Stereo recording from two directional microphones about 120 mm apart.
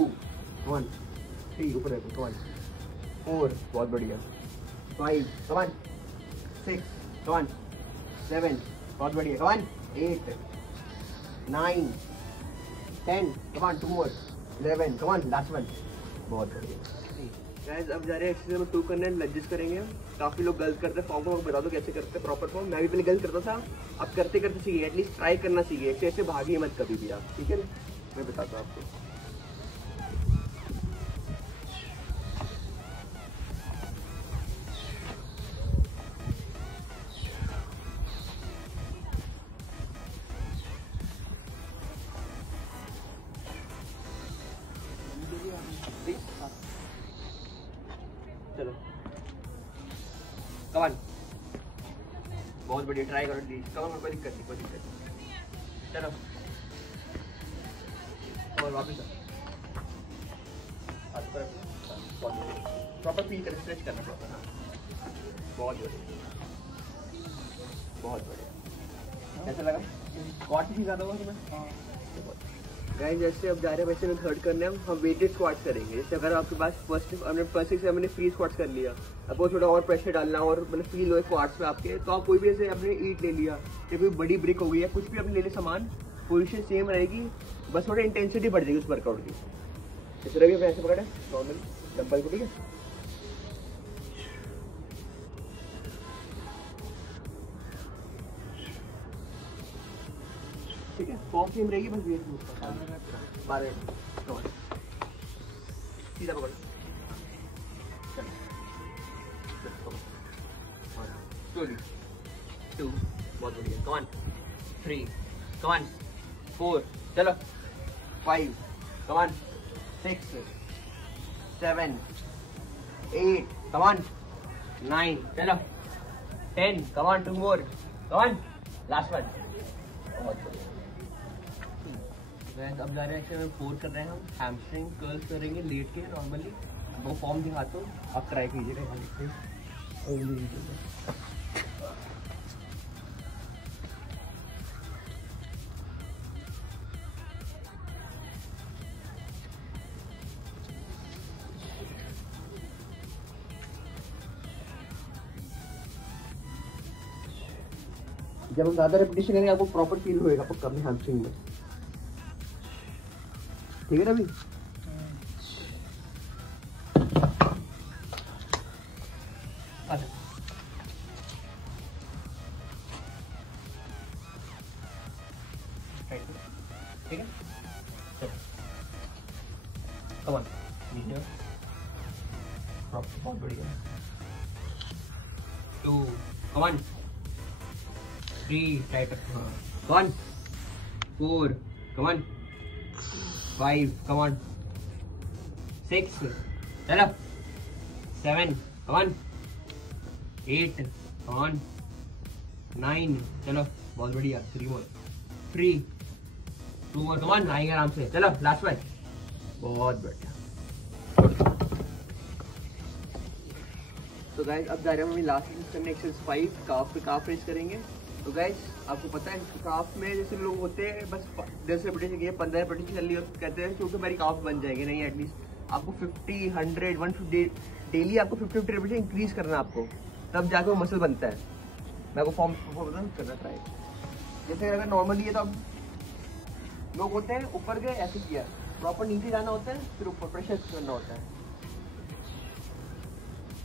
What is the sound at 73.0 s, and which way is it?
Speech, 15° right (ahead or behind).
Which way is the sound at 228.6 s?
10° right (ahead or behind).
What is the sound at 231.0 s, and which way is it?
A man's voice, 10° right (ahead or behind).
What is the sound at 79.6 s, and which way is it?
Speech, 20° right (ahead or behind).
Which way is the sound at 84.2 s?
20° right (ahead or behind).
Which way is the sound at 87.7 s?
10° right (ahead or behind).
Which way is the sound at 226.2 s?
10° right (ahead or behind).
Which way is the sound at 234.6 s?
15° left (ahead or behind).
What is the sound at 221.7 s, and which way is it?
A man's voice, 10° right (ahead or behind).